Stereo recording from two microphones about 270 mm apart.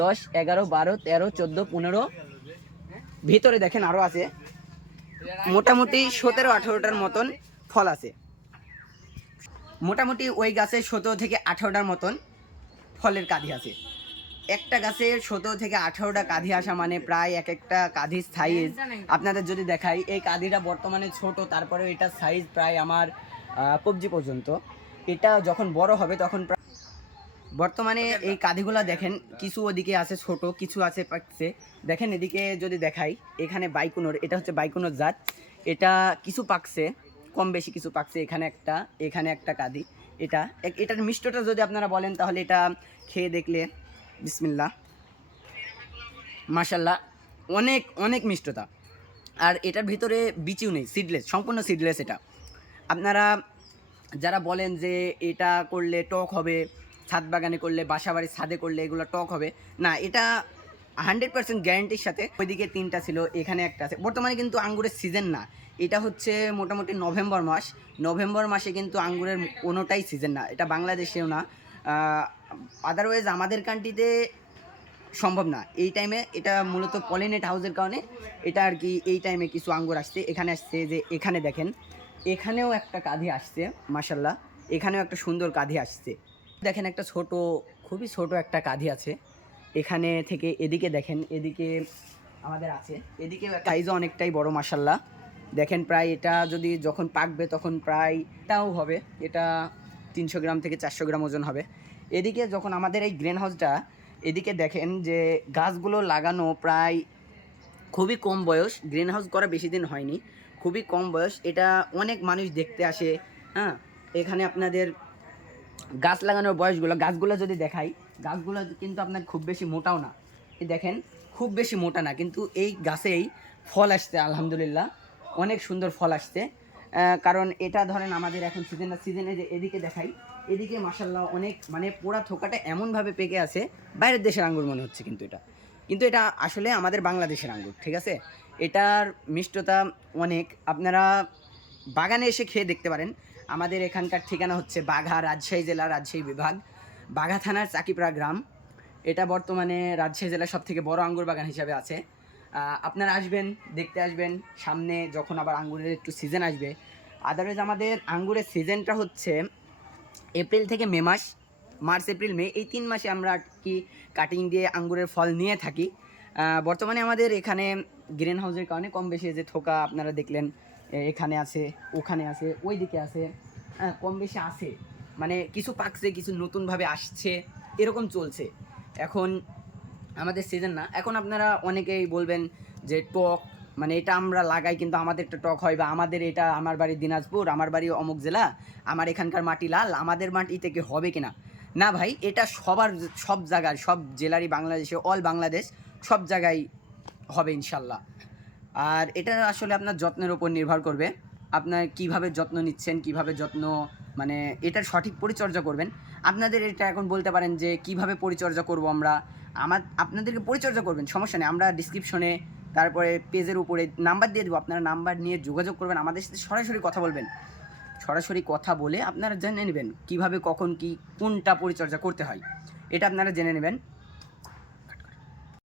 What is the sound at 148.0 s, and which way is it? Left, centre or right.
Speech, right.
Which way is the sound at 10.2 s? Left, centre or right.
Centre.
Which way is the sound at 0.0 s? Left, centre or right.
Centre.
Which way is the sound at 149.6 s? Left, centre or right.
Centre.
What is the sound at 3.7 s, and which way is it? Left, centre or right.
Speech, centre.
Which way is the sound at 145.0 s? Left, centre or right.
Centre.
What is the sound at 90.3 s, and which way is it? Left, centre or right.
Speech, centre.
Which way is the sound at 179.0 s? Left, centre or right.
Centre.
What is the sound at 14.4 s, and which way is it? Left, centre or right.
Speech, centre.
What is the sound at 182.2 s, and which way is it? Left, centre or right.
Speech, centre.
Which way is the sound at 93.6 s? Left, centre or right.
Centre.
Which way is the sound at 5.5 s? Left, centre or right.
Centre.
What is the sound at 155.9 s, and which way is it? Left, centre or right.
Speech, centre.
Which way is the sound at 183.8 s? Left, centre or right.
Centre.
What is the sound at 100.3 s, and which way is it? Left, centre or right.
Speech, centre.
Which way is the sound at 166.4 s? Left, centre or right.
Centre.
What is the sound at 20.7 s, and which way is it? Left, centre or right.
Speech, left.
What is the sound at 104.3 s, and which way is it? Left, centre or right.
Speech, centre.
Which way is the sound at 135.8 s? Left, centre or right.
Centre.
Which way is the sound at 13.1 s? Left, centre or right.
Centre.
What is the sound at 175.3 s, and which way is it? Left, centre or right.
Speech, centre.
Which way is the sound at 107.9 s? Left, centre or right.
Centre.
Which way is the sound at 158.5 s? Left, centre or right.
Centre.